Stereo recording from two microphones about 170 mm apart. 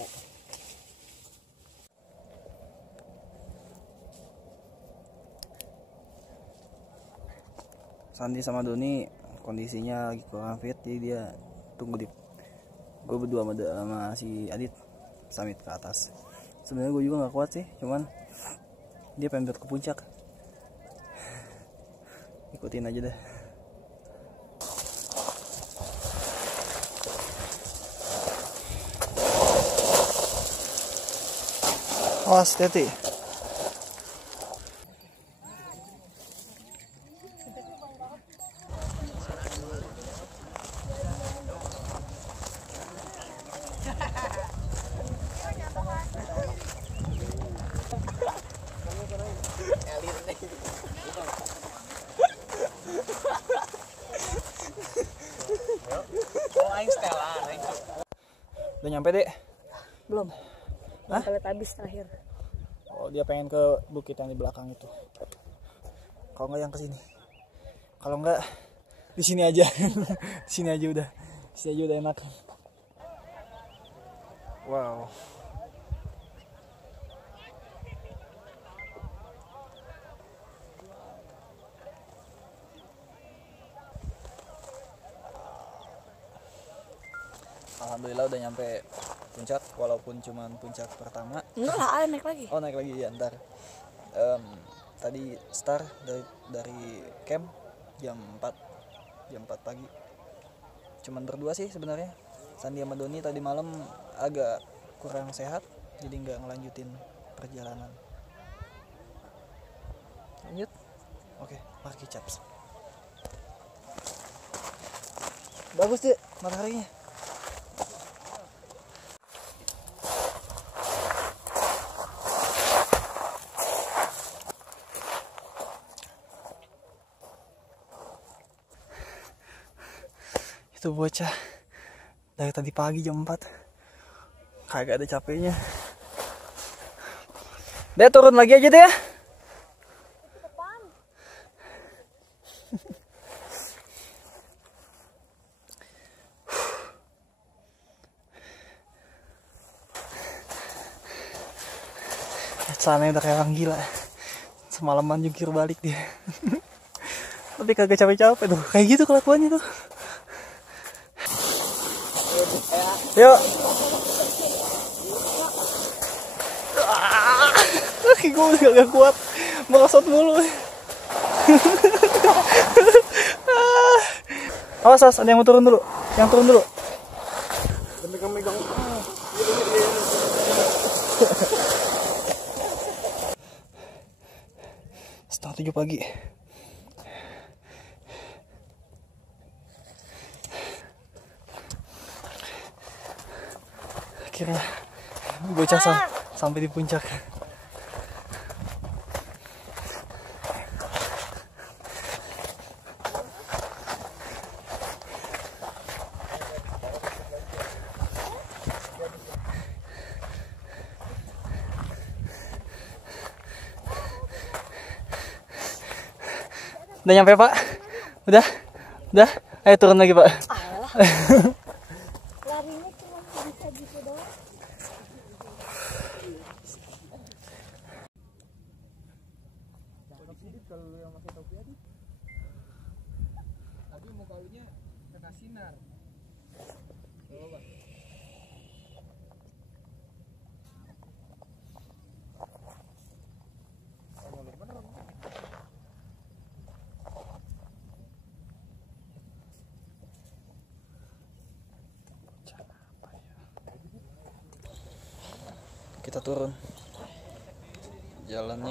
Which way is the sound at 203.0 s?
5° right (ahead or behind).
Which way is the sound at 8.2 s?
15° left (ahead or behind).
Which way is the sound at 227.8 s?
10° left (ahead or behind).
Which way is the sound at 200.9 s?
Centre (ahead or behind).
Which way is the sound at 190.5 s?
Centre (ahead or behind).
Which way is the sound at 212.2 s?
15° left (ahead or behind).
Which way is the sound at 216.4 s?
Centre (ahead or behind).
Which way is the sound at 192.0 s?
Centre (ahead or behind).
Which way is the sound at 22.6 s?
15° left (ahead or behind).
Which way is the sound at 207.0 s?
Centre (ahead or behind).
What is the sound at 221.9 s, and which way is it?
Clip-clop, 20° left (ahead or behind).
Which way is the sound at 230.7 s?
15° right (ahead or behind).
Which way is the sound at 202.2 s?
25° left (ahead or behind).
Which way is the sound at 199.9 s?
15° left (ahead or behind).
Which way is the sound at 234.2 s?
40° right (ahead or behind).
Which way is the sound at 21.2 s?
15° left (ahead or behind).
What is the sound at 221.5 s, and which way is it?
Dog, 5° left (ahead or behind).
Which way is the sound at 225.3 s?
5° left (ahead or behind).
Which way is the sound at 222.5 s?
15° left (ahead or behind).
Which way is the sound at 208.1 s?
Centre (ahead or behind).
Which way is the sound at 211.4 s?
Centre (ahead or behind).